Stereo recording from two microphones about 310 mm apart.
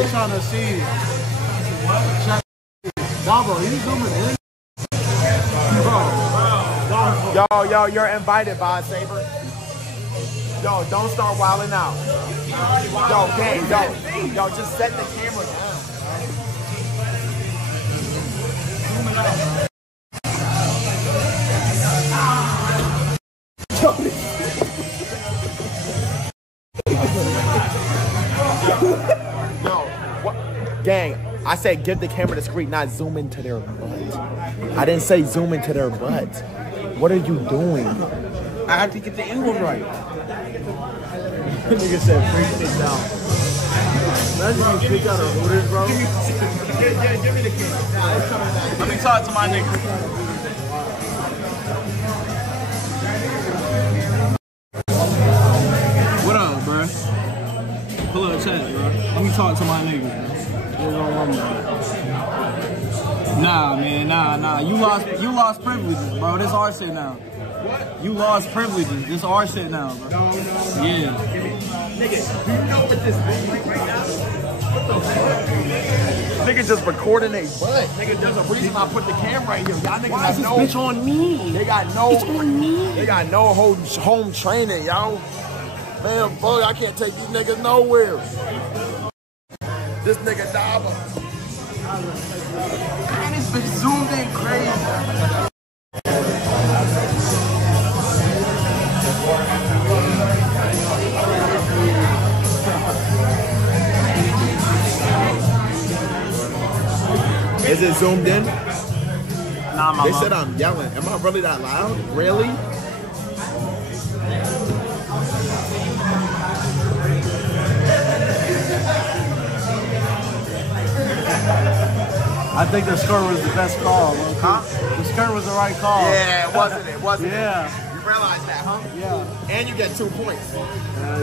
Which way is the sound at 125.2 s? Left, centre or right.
Centre.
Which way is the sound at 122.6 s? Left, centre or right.
Centre.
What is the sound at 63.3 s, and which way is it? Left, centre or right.
Speech, centre.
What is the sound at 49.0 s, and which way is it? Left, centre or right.
Speech, centre.